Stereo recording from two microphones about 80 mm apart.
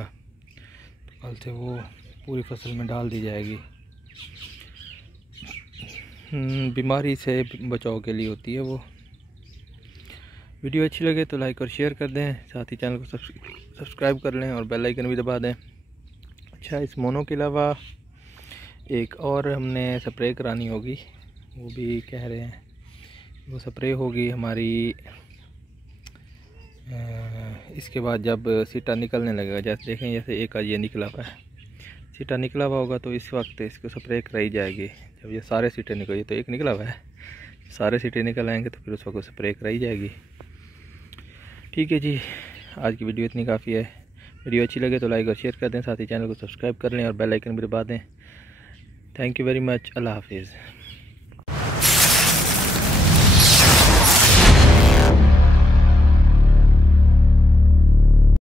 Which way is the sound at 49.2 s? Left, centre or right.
Left.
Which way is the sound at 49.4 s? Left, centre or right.
Centre.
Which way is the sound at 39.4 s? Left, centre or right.
Left.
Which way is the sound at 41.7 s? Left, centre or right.
Left.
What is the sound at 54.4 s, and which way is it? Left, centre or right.
Music, centre.